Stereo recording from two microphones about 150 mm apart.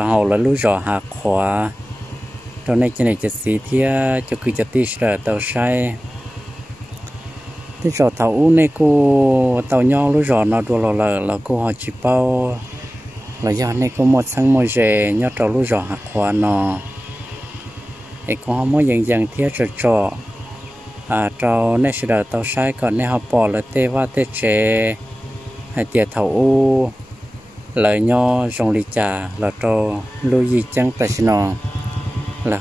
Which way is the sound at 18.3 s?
10° right (ahead or behind).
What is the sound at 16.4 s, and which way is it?
Speech, 15° right (ahead or behind).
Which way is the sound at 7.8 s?
20° right (ahead or behind).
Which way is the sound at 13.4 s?
25° right (ahead or behind).